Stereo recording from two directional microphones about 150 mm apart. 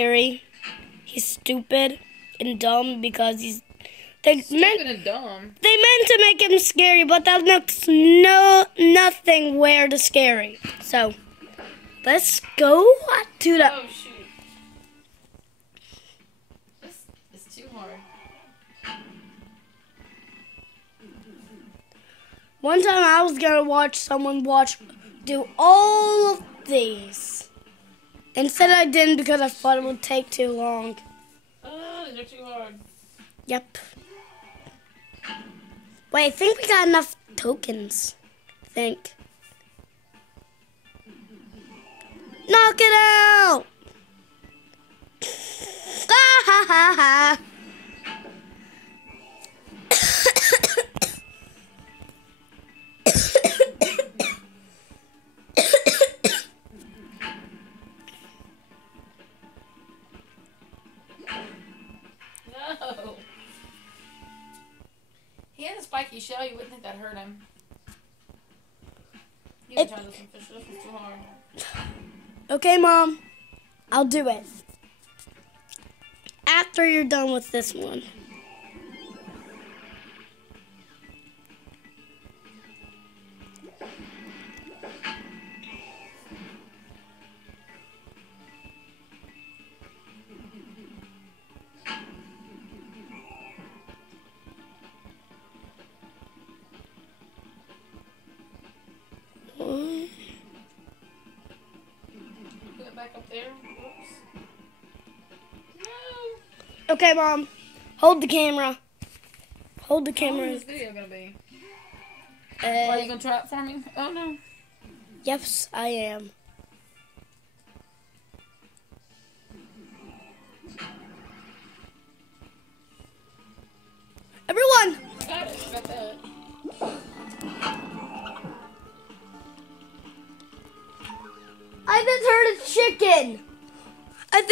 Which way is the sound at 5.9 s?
10° left (ahead or behind).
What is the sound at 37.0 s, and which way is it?
A woman's voice, 30° left (ahead or behind).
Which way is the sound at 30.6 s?
20° left (ahead or behind).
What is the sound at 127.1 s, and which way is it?
Music, 5° right (ahead or behind).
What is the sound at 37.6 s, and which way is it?
A woman's voice, 15° left (ahead or behind).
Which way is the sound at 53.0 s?
45° left (ahead or behind).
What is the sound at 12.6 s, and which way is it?
Speech, 35° left (ahead or behind).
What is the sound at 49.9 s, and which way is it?
Cough, 30° left (ahead or behind).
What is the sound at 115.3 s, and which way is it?
A woman's voice, 25° left (ahead or behind).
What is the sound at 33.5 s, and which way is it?
A woman's voice, 20° left (ahead or behind).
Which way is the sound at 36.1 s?
15° left (ahead or behind).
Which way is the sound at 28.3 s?
20° left (ahead or behind).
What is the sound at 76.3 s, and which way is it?
Speech, 20° left (ahead or behind).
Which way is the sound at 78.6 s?
5° right (ahead or behind).